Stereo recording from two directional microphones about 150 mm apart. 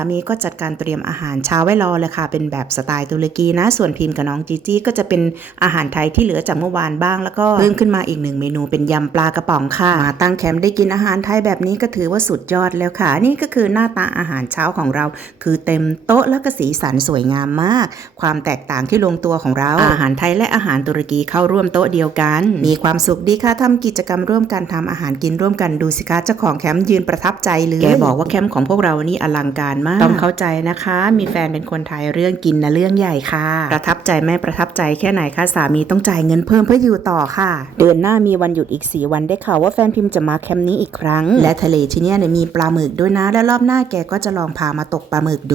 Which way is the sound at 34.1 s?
5° left (ahead or behind).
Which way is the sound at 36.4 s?
25° right (ahead or behind).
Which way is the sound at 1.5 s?
15° right (ahead or behind).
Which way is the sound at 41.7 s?
Centre (ahead or behind).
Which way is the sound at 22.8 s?
25° right (ahead or behind).